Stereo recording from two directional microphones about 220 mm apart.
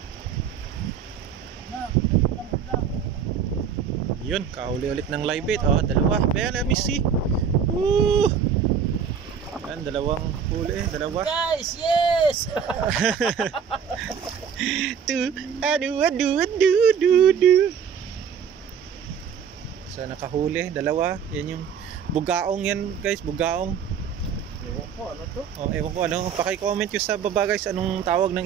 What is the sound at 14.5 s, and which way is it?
Speech, centre (ahead or behind).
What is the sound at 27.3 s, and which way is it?
Speech, 5° right (ahead or behind).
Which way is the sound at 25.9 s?
30° right (ahead or behind).